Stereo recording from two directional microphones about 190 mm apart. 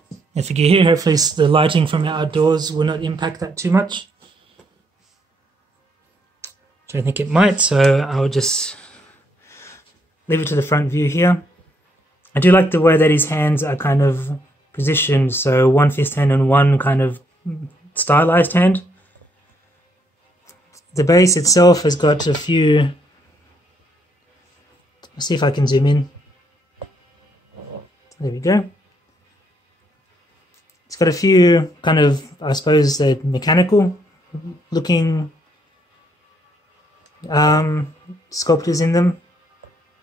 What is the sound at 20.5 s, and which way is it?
Speech, 15° left (ahead or behind).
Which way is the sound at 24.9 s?
20° left (ahead or behind).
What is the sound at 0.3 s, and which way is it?
Speech, 35° right (ahead or behind).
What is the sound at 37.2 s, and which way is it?
Speech, 20° left (ahead or behind).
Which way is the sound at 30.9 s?
20° left (ahead or behind).